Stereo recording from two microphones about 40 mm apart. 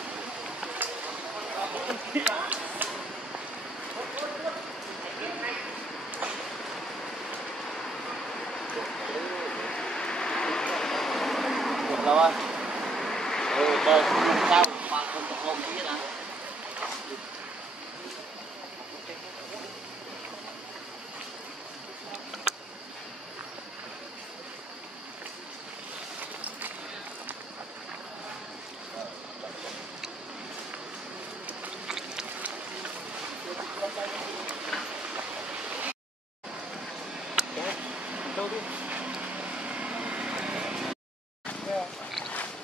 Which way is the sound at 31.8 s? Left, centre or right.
Centre.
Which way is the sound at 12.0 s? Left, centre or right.
Centre.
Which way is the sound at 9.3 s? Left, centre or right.
Centre.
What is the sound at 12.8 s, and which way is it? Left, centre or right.
Vehicle, centre.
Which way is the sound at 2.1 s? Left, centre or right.
Right.